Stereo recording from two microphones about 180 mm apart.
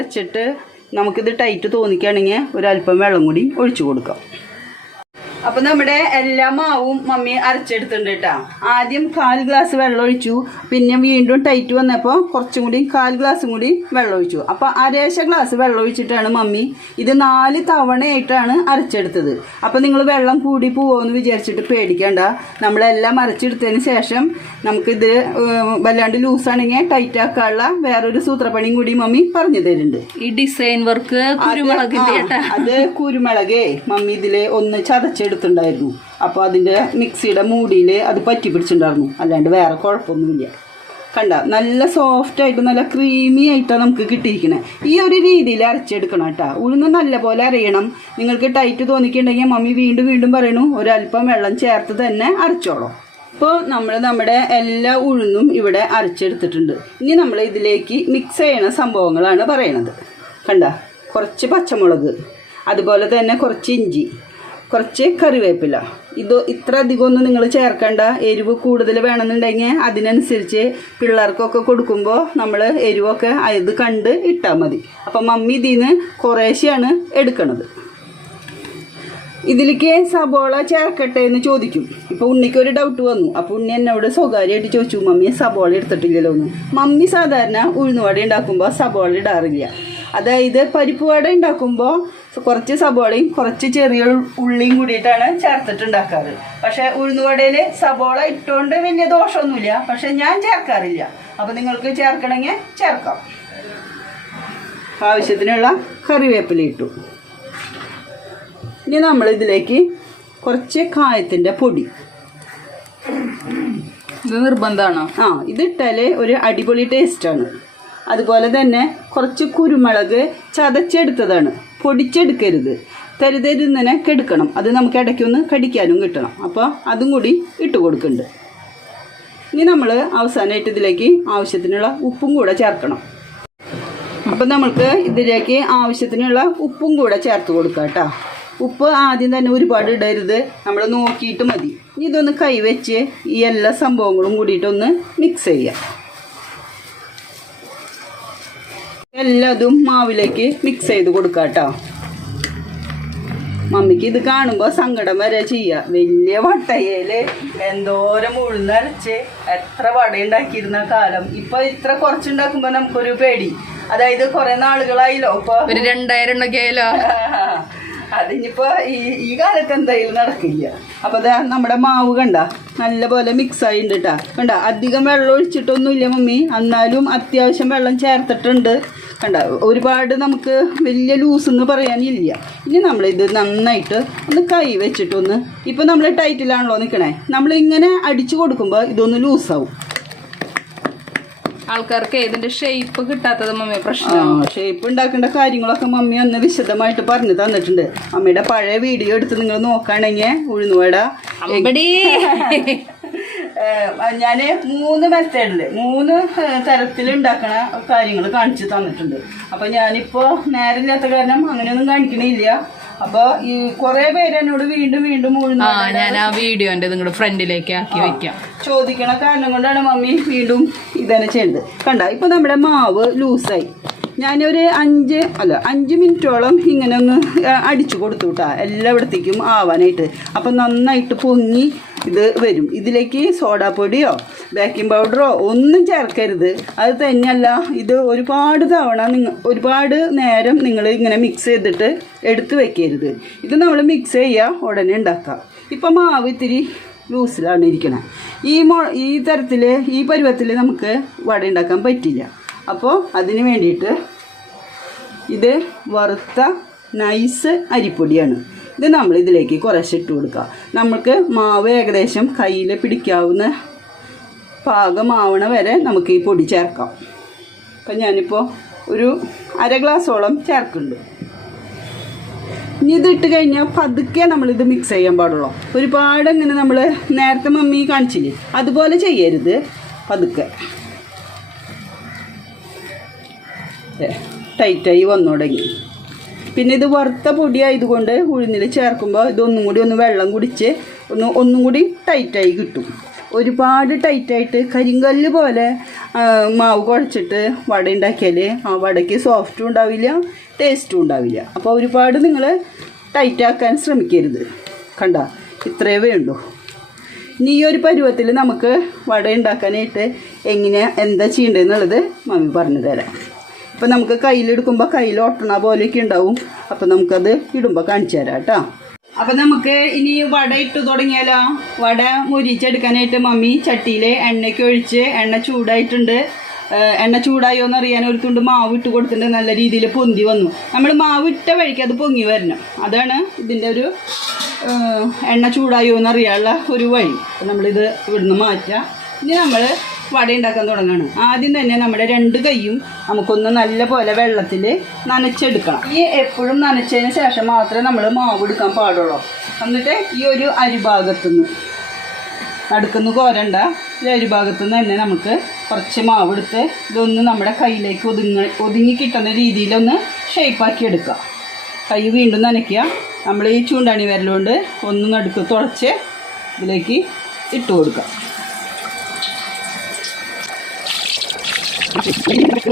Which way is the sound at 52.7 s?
20° left (ahead or behind).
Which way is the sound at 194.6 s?
25° left (ahead or behind).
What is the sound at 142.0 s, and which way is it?
Speech, 20° left (ahead or behind).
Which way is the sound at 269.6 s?
10° left (ahead or behind).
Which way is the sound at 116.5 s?
30° left (ahead or behind).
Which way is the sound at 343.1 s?
5° left (ahead or behind).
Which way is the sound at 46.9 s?
35° left (ahead or behind).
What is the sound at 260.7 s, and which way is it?
Speech, 20° left (ahead or behind).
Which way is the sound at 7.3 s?
Centre (ahead or behind).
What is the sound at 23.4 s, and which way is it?
Speech, 25° left (ahead or behind).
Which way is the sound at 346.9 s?
Centre (ahead or behind).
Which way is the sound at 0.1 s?
5° left (ahead or behind).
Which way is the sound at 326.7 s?
35° left (ahead or behind).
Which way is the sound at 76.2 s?
25° left (ahead or behind).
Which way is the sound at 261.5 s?
25° left (ahead or behind).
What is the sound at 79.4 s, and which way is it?
A man's voice, 25° left (ahead or behind).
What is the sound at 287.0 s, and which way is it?
A woman's voice, 25° left (ahead or behind).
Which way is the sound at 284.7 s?
25° left (ahead or behind).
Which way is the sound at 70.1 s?
25° left (ahead or behind).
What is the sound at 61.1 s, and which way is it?
Speech, 30° left (ahead or behind).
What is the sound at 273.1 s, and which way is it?
A woman's voice, 25° left (ahead or behind).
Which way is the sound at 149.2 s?
30° left (ahead or behind).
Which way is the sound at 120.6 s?
25° left (ahead or behind).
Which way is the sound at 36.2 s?
25° left (ahead or behind).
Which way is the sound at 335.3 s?
40° left (ahead or behind).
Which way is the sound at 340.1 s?
45° left (ahead or behind).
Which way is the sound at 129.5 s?
25° left (ahead or behind).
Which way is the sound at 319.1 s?
45° left (ahead or behind).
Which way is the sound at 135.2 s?
25° left (ahead or behind).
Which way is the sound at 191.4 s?
5° left (ahead or behind).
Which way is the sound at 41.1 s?
30° left (ahead or behind).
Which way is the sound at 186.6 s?
30° left (ahead or behind).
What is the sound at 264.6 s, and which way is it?
A woman's voice, 25° left (ahead or behind).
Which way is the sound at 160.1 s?
Centre (ahead or behind).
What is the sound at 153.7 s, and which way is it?
A woman's voice, 25° left (ahead or behind).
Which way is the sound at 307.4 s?
20° left (ahead or behind).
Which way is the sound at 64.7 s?
30° left (ahead or behind).